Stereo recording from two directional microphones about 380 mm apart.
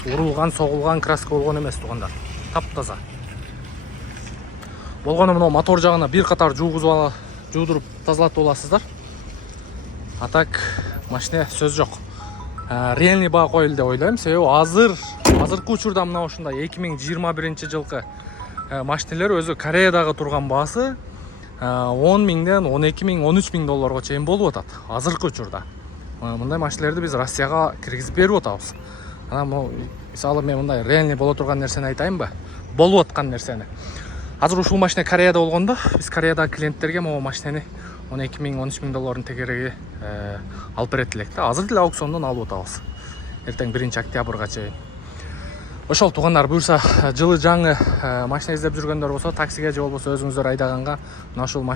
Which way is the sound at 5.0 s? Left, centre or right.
Centre.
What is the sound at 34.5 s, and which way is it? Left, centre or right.
Speech, centre.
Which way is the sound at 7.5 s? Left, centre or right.
Left.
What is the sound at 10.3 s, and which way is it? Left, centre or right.
Speech, centre.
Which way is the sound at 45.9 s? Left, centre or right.
Centre.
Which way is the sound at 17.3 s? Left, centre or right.
Centre.